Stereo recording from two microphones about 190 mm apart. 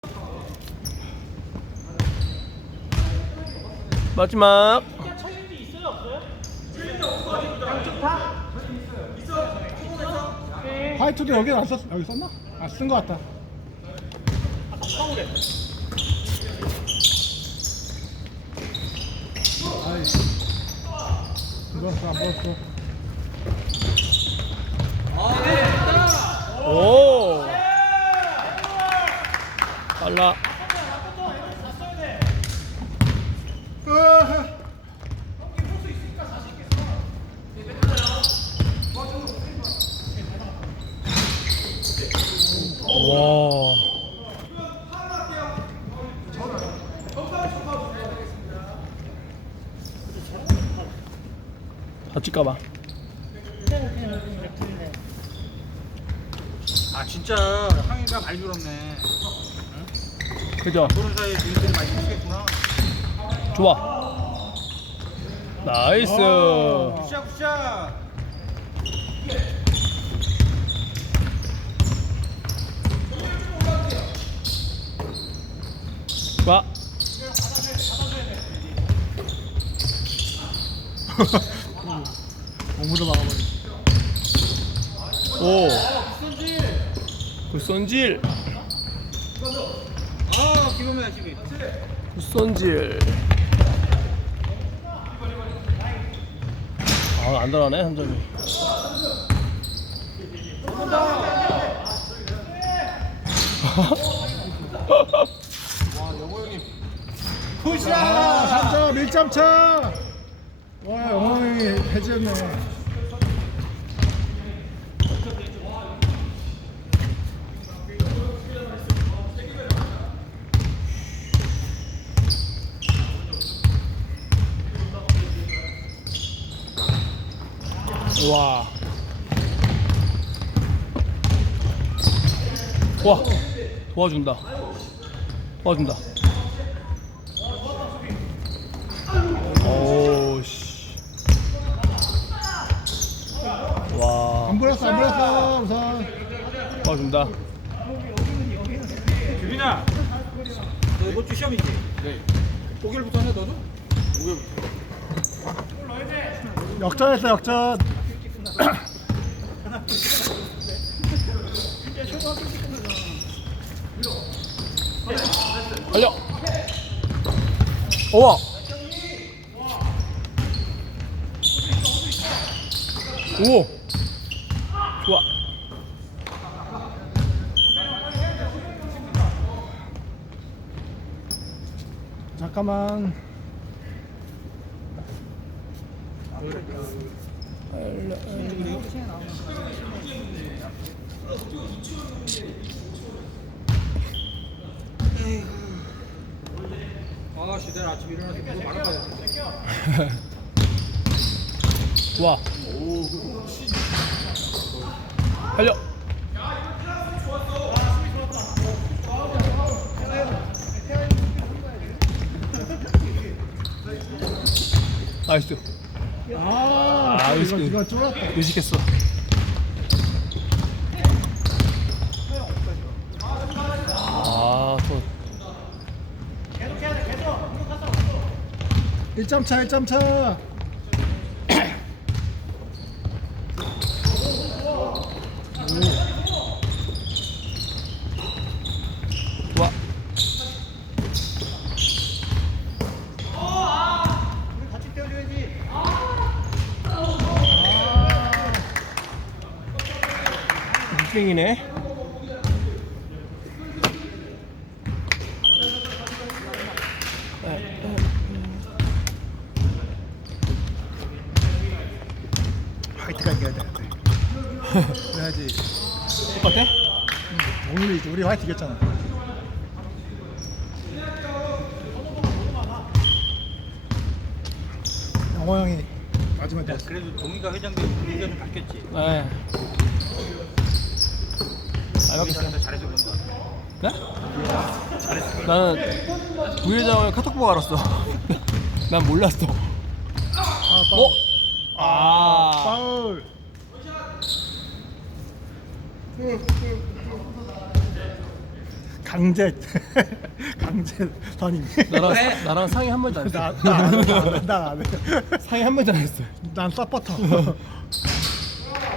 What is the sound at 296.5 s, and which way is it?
Speech, centre (ahead or behind).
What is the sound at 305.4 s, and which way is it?
Mantra, 40° right (ahead or behind).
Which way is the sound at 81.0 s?
Centre (ahead or behind).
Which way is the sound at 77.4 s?
5° left (ahead or behind).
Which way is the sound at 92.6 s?
15° right (ahead or behind).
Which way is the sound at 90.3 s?
60° right (ahead or behind).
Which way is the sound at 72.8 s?
15° left (ahead or behind).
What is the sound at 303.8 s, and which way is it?
Mantra, 25° right (ahead or behind).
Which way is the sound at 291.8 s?
35° right (ahead or behind).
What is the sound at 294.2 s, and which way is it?
Basketball bounce, 30° left (ahead or behind).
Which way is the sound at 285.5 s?
25° left (ahead or behind).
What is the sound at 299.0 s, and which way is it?
Speech, 5° right (ahead or behind).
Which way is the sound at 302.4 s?
30° right (ahead or behind).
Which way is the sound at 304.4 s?
Centre (ahead or behind).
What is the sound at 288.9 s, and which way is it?
Mantra, 35° right (ahead or behind).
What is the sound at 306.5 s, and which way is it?
Speech, centre (ahead or behind).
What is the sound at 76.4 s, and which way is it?
Basketball bounce, 10° right (ahead or behind).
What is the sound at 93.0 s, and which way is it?
Trickle, 5° right (ahead or behind).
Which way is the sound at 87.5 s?
45° right (ahead or behind).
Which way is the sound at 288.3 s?
35° right (ahead or behind).